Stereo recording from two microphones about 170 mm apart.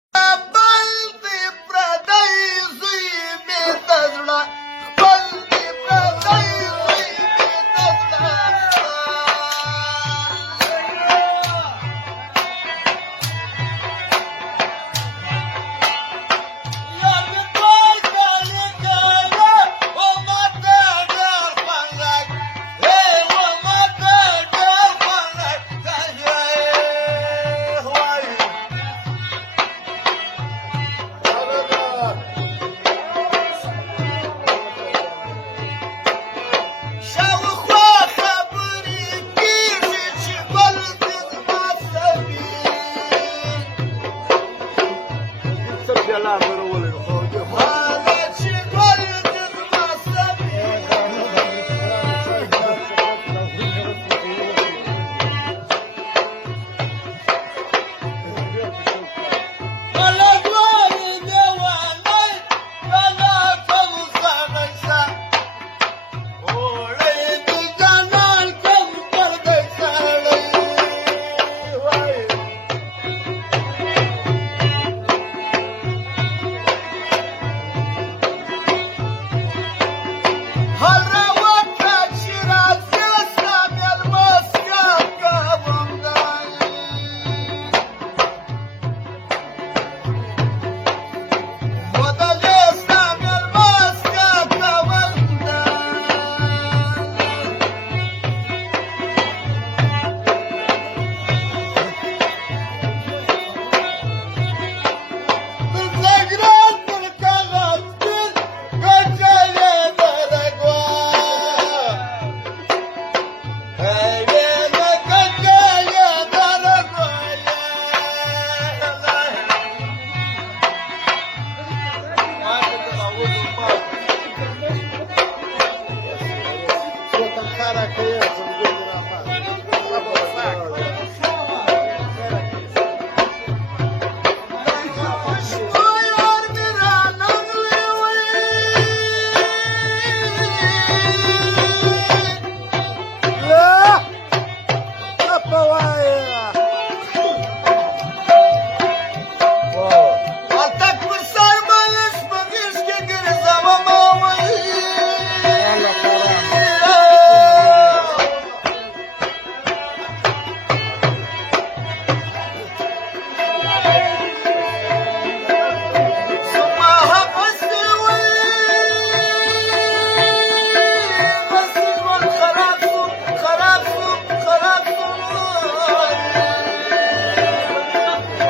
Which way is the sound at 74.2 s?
Centre (ahead or behind).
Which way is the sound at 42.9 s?
Centre (ahead or behind).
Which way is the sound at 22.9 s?
25° right (ahead or behind).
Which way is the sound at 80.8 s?
5° left (ahead or behind).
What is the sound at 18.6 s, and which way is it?
Music, 30° right (ahead or behind).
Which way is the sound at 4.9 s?
Centre (ahead or behind).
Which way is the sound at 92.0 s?
5° left (ahead or behind).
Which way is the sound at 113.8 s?
20° right (ahead or behind).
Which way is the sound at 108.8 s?
25° right (ahead or behind).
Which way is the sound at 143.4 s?
20° left (ahead or behind).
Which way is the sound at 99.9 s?
5° right (ahead or behind).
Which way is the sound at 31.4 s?
25° right (ahead or behind).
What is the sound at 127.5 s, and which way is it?
Music, 20° left (ahead or behind).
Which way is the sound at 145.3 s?
15° left (ahead or behind).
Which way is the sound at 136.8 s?
10° left (ahead or behind).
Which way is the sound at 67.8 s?
25° right (ahead or behind).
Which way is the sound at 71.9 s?
Centre (ahead or behind).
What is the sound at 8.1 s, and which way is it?
Music, centre (ahead or behind).